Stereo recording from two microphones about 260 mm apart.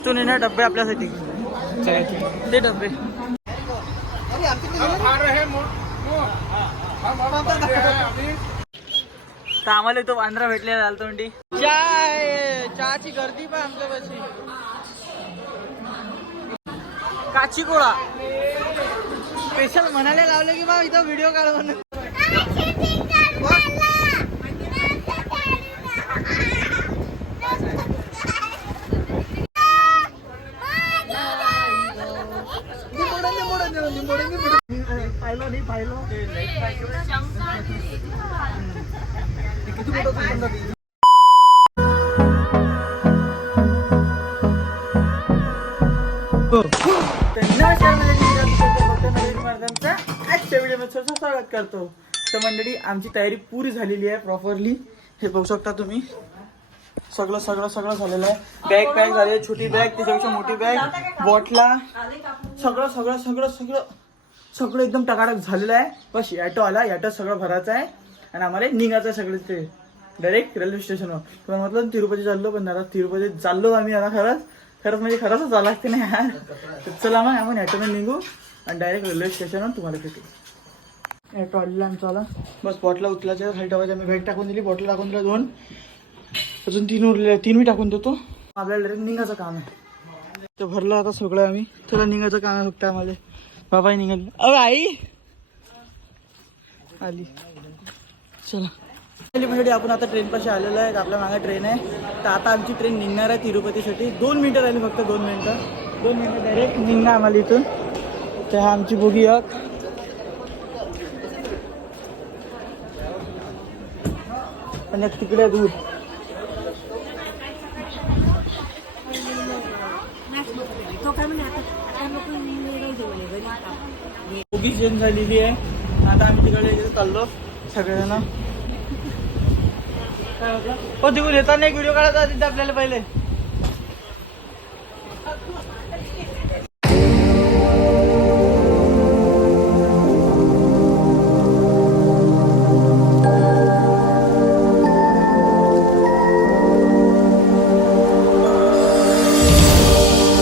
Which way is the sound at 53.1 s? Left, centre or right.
Centre.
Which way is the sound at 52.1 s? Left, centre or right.
Centre.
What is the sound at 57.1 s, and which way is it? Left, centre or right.
Speech, right.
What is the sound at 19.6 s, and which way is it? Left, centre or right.
A man's voice, right.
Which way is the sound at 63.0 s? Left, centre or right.
Centre.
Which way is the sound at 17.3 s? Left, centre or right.
Centre.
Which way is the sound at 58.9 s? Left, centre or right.
Centre.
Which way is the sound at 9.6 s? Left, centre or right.
Centre.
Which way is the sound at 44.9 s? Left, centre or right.
Centre.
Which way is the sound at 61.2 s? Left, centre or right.
Right.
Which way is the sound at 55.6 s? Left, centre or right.
Centre.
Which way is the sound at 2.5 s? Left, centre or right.
Centre.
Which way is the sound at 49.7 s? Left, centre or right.
Centre.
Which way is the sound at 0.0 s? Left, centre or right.
Centre.